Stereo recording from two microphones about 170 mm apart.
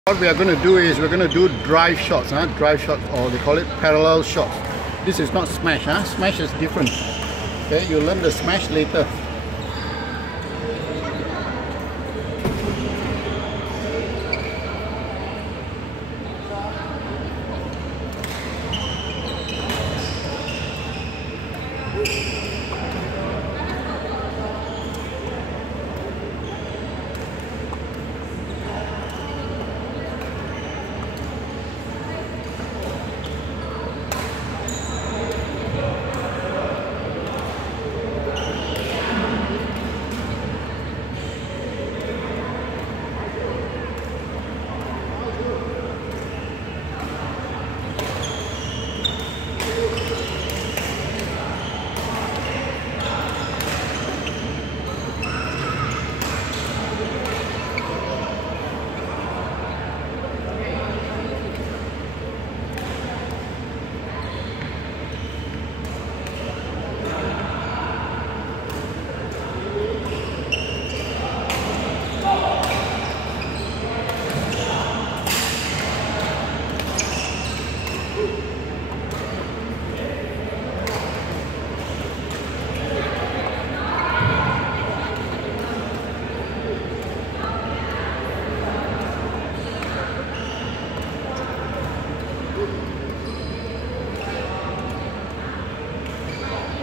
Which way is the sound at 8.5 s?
15° right (ahead or behind).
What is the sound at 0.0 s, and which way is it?
Speech, 5° right (ahead or behind).